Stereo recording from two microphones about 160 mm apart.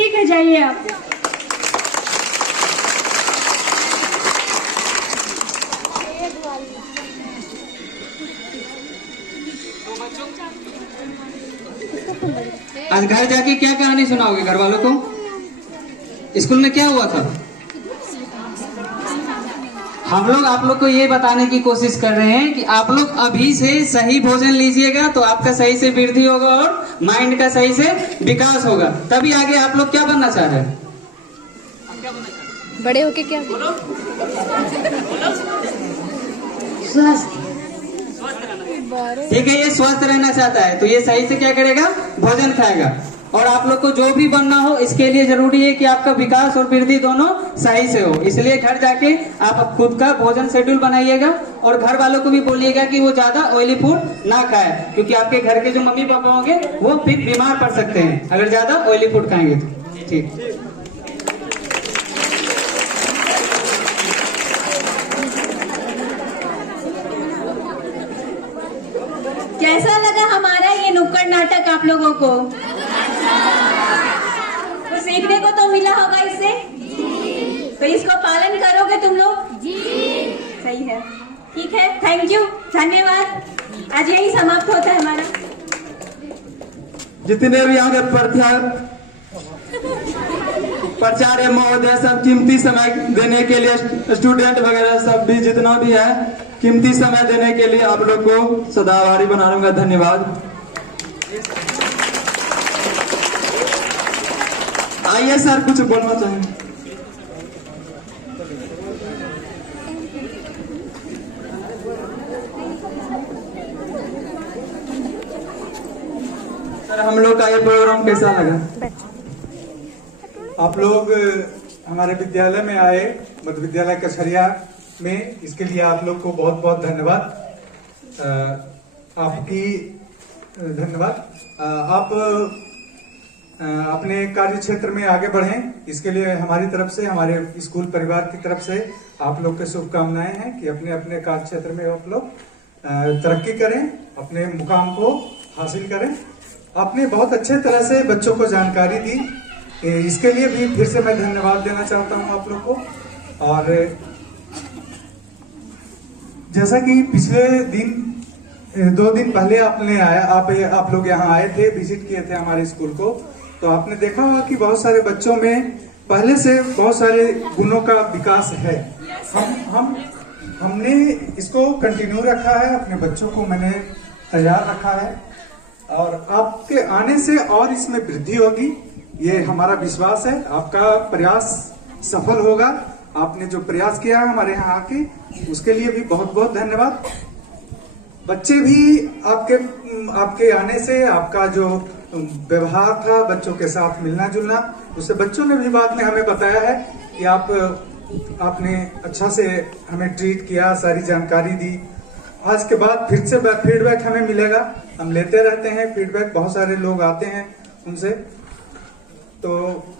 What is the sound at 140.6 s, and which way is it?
A man's voice, 90° left.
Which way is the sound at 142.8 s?
90° left.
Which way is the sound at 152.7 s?
90° left.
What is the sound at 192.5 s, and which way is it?
A man's voice, 90° left.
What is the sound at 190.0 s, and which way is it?
A man's voice, 90° left.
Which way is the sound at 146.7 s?
90° left.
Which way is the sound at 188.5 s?
90° left.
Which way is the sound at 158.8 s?
90° left.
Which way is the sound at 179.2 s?
90° left.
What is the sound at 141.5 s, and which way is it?
Music, 80° left.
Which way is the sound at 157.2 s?
90° left.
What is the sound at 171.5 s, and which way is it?
A man's voice, 70° left (ahead or behind).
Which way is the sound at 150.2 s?
85° left.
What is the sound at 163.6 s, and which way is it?
A man's voice, 75° left (ahead or behind).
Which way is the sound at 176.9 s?
90° left.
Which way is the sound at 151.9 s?
85° left.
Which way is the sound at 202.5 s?
90° left.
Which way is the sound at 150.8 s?
90° left.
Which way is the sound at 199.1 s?
90° left.